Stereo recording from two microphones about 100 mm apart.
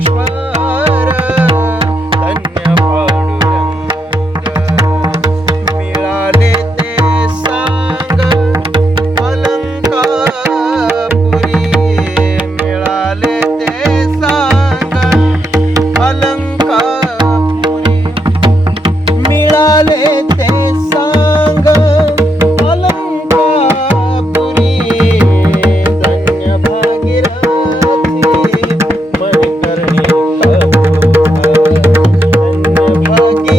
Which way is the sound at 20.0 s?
40° right (ahead or behind).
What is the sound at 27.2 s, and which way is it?
Tabla, 30° right (ahead or behind).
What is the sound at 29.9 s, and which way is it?
Music, 25° right (ahead or behind).